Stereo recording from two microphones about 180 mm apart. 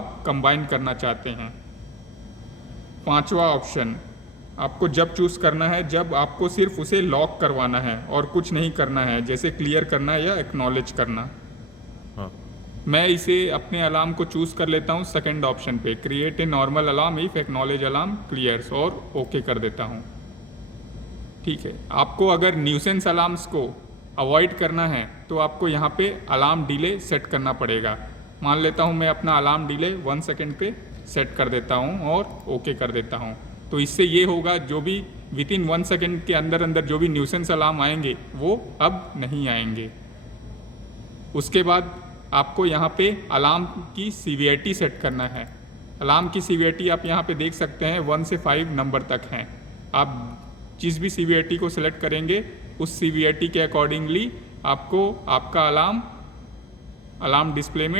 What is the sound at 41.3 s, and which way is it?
A man's voice, 30° right (ahead or behind).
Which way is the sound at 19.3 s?
35° right (ahead or behind).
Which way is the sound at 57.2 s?
35° right (ahead or behind).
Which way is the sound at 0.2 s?
35° right (ahead or behind).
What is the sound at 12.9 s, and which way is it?
A man's voice, 35° right (ahead or behind).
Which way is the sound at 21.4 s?
35° right (ahead or behind).